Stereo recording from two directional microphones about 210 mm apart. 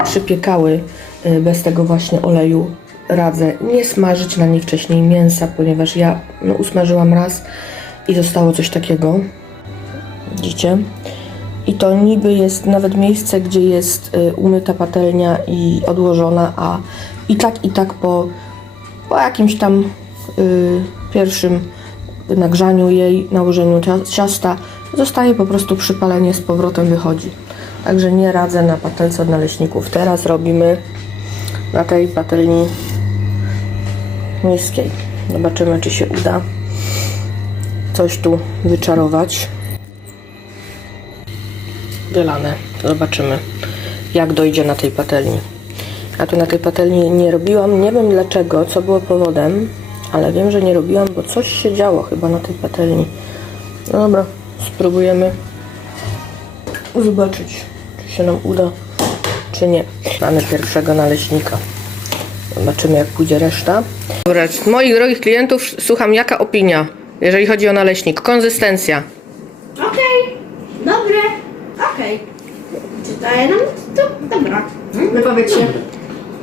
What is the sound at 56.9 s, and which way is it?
Speech, 10° left (ahead or behind).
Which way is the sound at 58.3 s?
5° right (ahead or behind).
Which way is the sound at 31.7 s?
5° right (ahead or behind).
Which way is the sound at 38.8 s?
15° right (ahead or behind).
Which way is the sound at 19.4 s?
Centre (ahead or behind).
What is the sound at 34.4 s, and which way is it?
Speech, 5° right (ahead or behind).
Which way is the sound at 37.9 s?
15° right (ahead or behind).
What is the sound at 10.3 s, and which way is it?
A woman's voice, centre (ahead or behind).